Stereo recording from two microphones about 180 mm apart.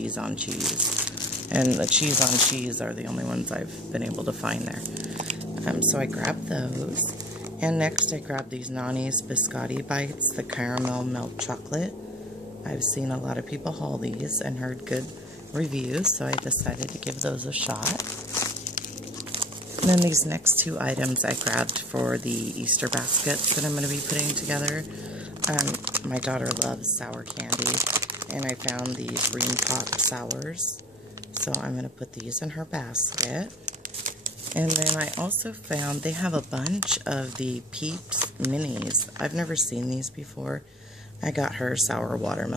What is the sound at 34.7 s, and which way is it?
Speech, 35° right (ahead or behind).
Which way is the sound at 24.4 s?
5° right (ahead or behind).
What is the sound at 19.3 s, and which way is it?
Crumpling, 30° right (ahead or behind).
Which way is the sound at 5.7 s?
5° right (ahead or behind).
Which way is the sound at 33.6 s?
45° right (ahead or behind).